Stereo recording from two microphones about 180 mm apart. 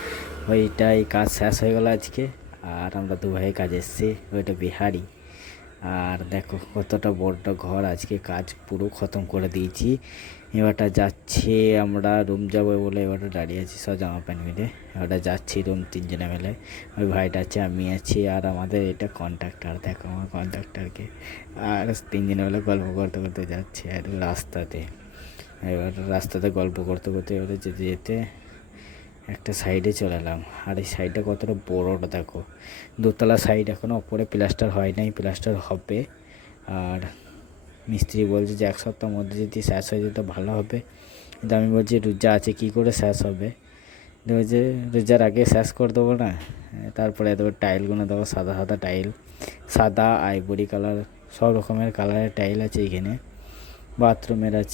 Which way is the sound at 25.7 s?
50° left (ahead or behind).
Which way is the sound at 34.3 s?
45° left (ahead or behind).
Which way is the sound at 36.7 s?
45° left (ahead or behind).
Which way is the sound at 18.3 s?
50° left (ahead or behind).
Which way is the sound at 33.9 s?
35° left (ahead or behind).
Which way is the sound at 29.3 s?
50° left (ahead or behind).